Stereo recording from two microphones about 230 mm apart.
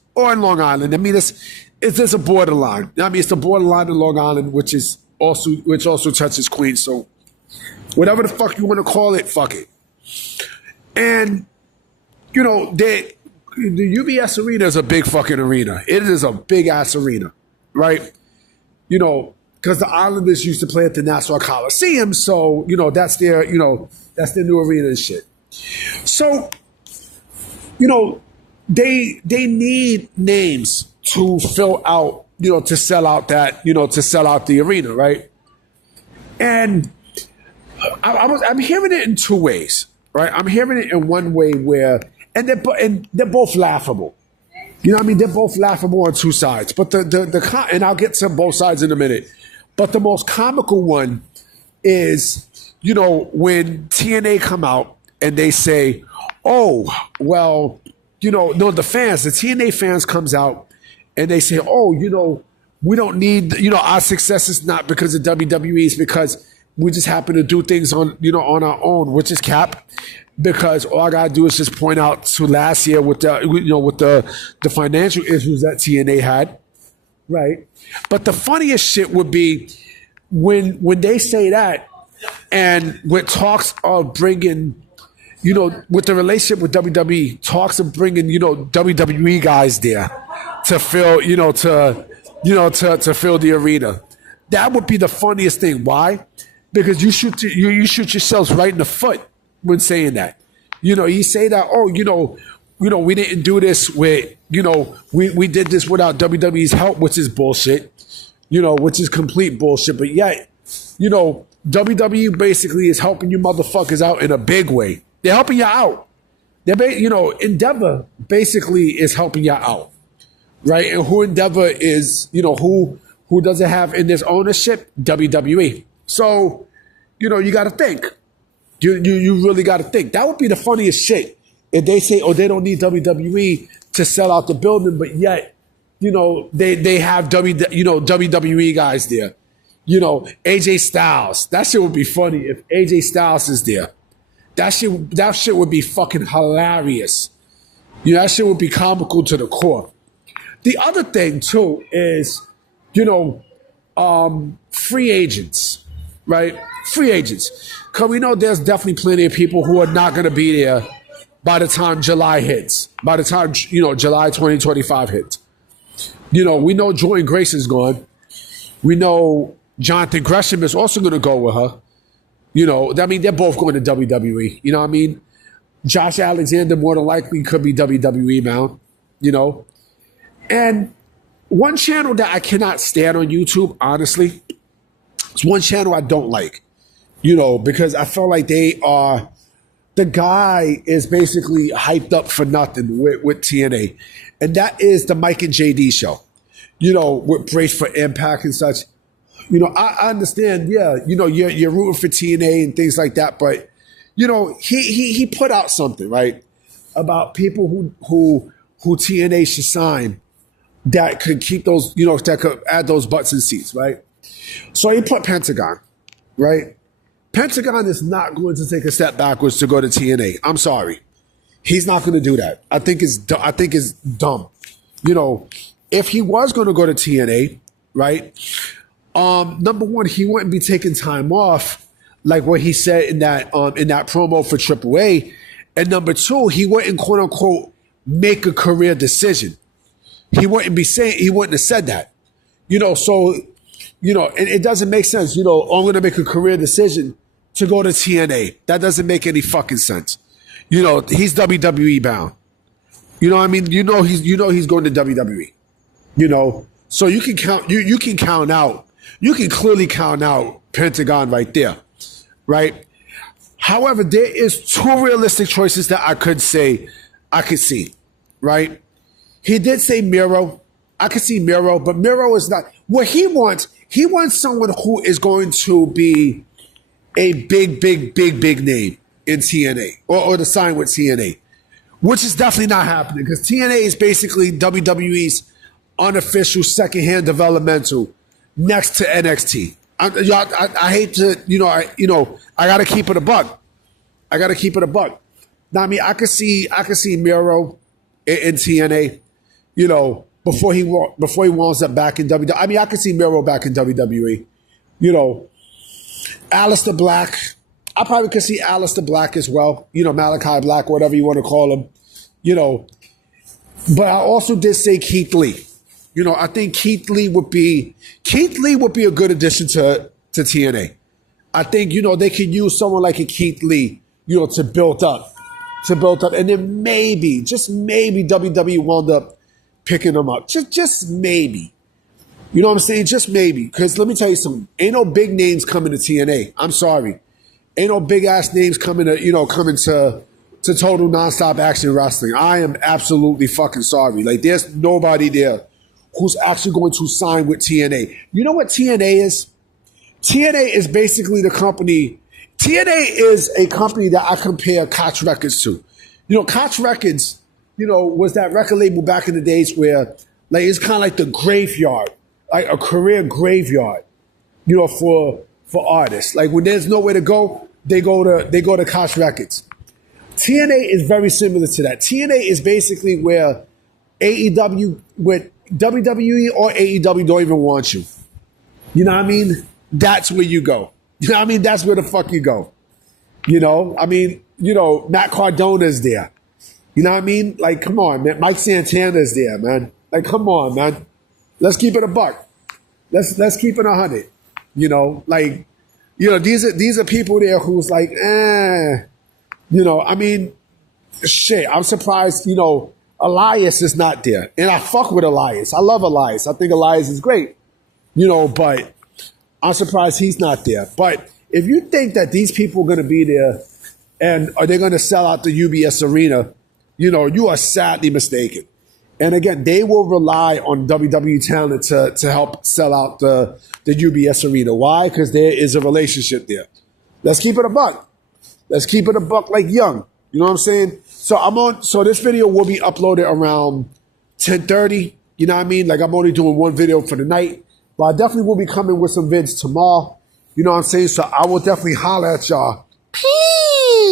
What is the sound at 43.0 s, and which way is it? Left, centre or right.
Speech, right.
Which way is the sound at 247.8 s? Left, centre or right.
Right.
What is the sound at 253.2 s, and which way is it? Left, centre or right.
A man's voice, right.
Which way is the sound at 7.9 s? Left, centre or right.
Right.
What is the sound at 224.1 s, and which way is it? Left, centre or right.
Speech, right.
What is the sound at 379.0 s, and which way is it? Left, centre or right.
A man's voice, right.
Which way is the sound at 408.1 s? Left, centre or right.
Right.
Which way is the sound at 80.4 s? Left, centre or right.
Right.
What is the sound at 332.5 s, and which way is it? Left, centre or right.
Speech, right.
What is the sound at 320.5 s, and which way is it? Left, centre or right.
Speech, right.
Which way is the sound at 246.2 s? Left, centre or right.
Right.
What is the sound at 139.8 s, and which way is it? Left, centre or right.
Speech, right.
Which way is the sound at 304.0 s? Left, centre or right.
Right.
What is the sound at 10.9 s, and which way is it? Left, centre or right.
Speech, right.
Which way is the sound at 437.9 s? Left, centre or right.
Right.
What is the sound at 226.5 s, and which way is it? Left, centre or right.
A man's voice, right.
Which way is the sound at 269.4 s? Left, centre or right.
Right.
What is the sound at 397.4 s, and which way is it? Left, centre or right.
Speech, right.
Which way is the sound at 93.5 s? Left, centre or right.
Right.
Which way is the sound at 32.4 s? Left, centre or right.
Right.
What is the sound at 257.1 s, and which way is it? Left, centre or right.
A man's voice, right.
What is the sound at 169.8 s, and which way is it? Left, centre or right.
Speech, right.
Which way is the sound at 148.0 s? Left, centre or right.
Right.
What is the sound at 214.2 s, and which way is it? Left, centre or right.
A man's voice, right.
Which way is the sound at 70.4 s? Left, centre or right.
Right.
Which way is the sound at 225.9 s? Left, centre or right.
Right.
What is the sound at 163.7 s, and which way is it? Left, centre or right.
Speech, right.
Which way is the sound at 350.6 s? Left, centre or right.
Right.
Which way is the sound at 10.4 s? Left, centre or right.
Right.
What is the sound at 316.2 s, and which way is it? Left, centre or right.
Speech, right.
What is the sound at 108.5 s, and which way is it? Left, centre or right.
A man's voice, right.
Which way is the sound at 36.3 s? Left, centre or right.
Right.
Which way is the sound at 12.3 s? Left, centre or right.
Right.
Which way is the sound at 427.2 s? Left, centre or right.
Right.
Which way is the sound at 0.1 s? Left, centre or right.
Right.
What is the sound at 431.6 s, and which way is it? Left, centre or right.
Speech, right.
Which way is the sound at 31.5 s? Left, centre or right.
Right.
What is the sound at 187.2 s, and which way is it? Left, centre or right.
Speech, right.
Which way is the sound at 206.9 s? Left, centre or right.
Right.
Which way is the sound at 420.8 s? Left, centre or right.
Right.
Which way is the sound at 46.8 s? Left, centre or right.
Right.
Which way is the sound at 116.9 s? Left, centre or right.
Right.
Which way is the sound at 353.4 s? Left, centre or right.
Right.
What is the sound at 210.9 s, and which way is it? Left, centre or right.
Speech, right.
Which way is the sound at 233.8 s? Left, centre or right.
Right.